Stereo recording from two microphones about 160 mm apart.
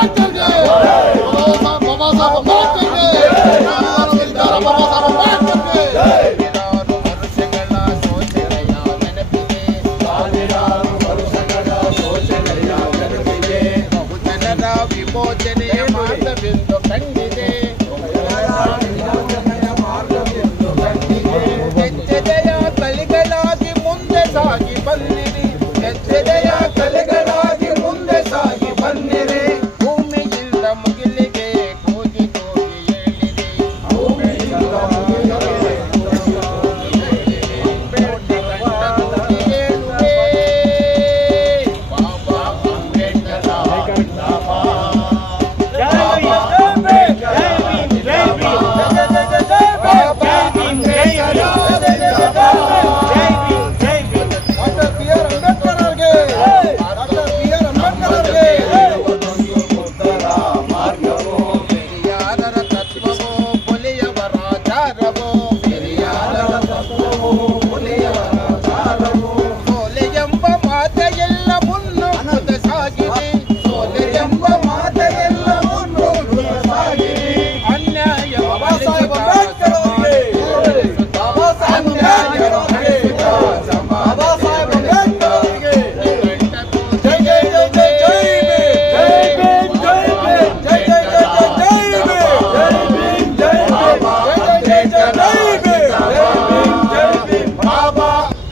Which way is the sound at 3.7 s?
Centre (ahead or behind).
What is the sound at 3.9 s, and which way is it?
Music, 25° right (ahead or behind).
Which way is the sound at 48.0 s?
10° right (ahead or behind).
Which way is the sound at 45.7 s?
10° right (ahead or behind).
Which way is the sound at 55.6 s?
10° left (ahead or behind).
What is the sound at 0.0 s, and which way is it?
Music, 25° right (ahead or behind).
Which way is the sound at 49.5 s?
10° right (ahead or behind).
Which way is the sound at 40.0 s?
5° right (ahead or behind).